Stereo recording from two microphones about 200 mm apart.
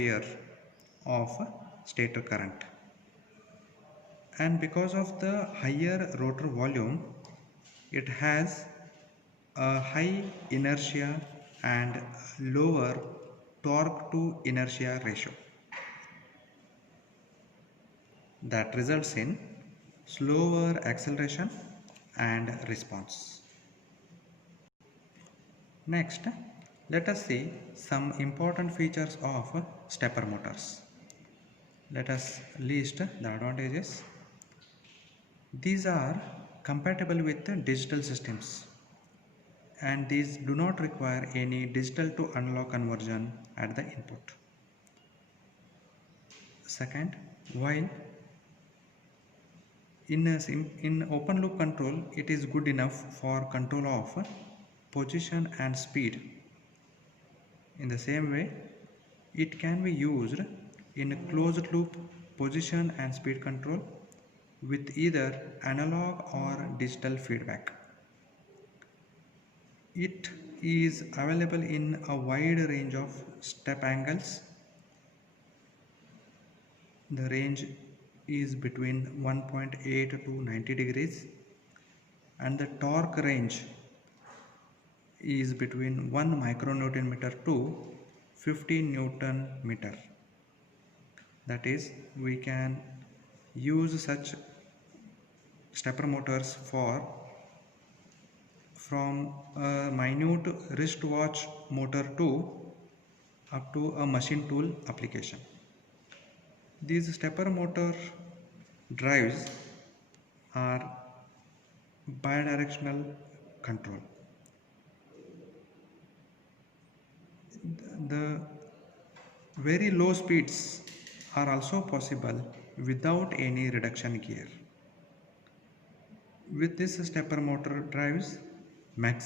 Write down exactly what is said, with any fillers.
ampere of stator current, and because of the higher rotor volume it has a high inertia and lower torque to inertia ratio that results in slower acceleration and response. Next, let us see some important features of stepper motors. Let us list the advantages. These are compatible with digital systems, and these do not require any digital to analog conversion at the input. Second, while in, a, in open loop control it is good enough for control of position and speed, in the same way it can be used in closed loop position and speed control with either analog or digital feedback. It is available in a wide range of step angles. The range is between one point eight to ninety degrees, and the torque range is between one micronewton meter to fifty newton meter. That is, we can use such stepper motors for from a minute wristwatch motor to up to a machine tool application. These stepper motor drives are bidirectional control. The very low speeds are also possible without any reduction gear. With this stepper motor drives, max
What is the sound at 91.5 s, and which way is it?
Speech, 60° left (ahead or behind).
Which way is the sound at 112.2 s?
60° left (ahead or behind).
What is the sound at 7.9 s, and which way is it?
A man's voice, 60° left (ahead or behind).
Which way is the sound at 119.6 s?
60° left (ahead or behind).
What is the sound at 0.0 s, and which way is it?
A man's voice, 60° left (ahead or behind).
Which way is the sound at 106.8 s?
60° left (ahead or behind).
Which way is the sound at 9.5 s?
60° left (ahead or behind).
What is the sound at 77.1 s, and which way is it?
A man's voice, 60° left (ahead or behind).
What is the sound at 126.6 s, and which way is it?
A man's voice, 60° left (ahead or behind).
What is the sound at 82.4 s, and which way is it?
A man's voice, 60° left (ahead or behind).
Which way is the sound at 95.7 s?
60° left (ahead or behind).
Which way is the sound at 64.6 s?
60° left (ahead or behind).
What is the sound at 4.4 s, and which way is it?
A man's voice, 60° left (ahead or behind).